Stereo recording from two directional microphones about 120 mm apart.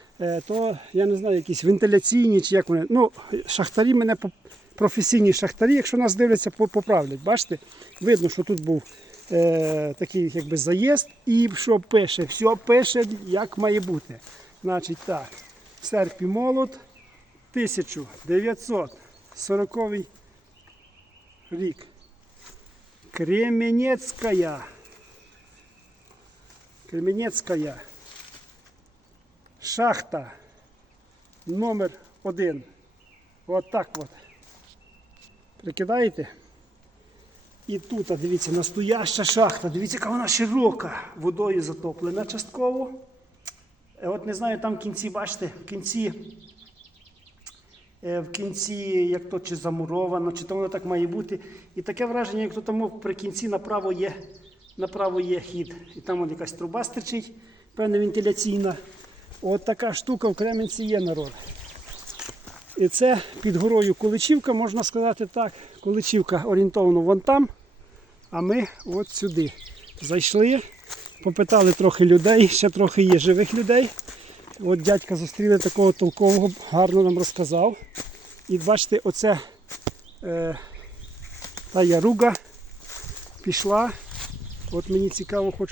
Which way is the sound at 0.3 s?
75° right (ahead or behind).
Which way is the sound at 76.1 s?
55° right (ahead or behind).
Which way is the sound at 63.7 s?
30° right (ahead or behind).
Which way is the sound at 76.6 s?
35° right (ahead or behind).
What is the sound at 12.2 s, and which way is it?
Speech, 30° right (ahead or behind).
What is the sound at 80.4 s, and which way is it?
Speech, 25° right (ahead or behind).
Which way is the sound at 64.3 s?
40° right (ahead or behind).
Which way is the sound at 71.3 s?
90° right.